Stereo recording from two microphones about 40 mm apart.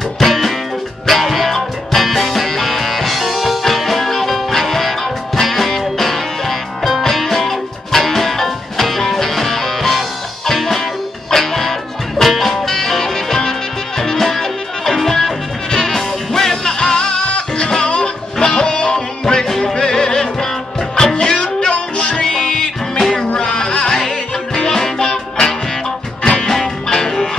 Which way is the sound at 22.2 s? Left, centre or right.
Centre.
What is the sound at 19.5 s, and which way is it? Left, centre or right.
Music, centre.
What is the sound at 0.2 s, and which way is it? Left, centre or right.
Music, centre.